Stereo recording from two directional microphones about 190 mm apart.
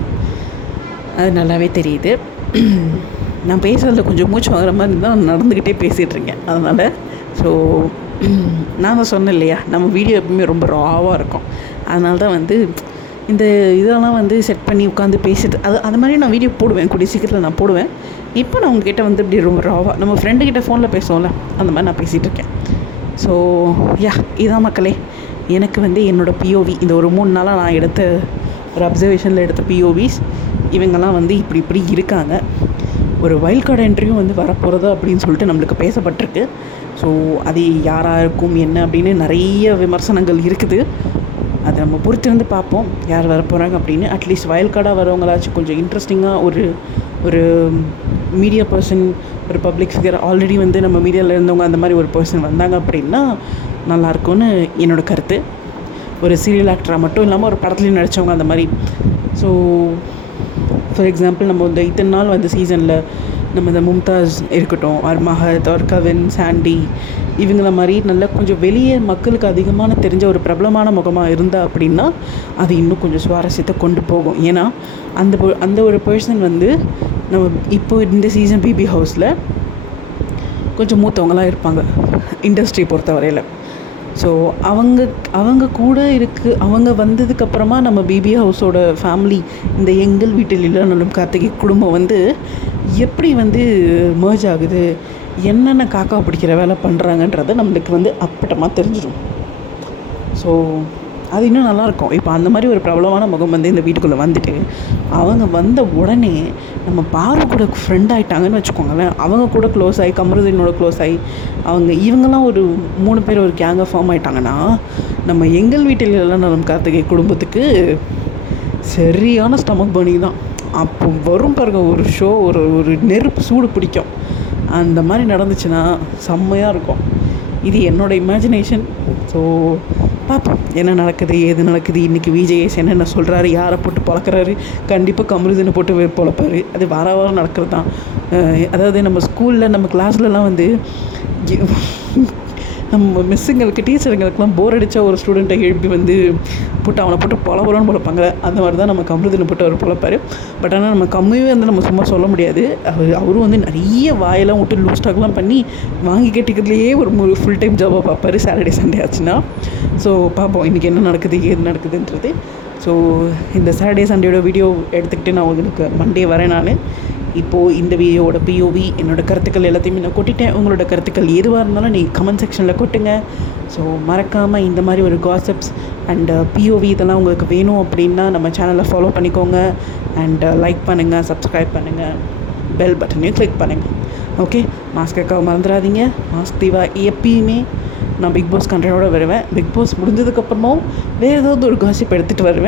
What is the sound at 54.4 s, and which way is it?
Speech, 55° left (ahead or behind).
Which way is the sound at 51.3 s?
50° left (ahead or behind).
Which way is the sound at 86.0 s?
45° left (ahead or behind).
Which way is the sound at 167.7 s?
40° left (ahead or behind).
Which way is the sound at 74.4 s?
55° left (ahead or behind).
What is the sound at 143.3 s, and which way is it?
Speech, 50° left (ahead or behind).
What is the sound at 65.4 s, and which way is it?
Speech, 50° left (ahead or behind).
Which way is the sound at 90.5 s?
50° left (ahead or behind).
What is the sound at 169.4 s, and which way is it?
Speech, 40° left (ahead or behind).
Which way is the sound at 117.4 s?
40° left (ahead or behind).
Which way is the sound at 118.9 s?
45° left (ahead or behind).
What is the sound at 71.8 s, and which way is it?
Speech, 50° left (ahead or behind).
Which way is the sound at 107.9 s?
50° left (ahead or behind).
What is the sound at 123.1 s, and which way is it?
Speech, 40° left (ahead or behind).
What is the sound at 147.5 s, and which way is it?
Speech, 50° left (ahead or behind).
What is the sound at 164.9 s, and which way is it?
Speech, 40° left (ahead or behind).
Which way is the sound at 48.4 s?
45° left (ahead or behind).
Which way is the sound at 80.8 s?
45° left (ahead or behind).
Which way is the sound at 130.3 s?
45° left (ahead or behind).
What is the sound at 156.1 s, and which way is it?
Speech, 45° left (ahead or behind).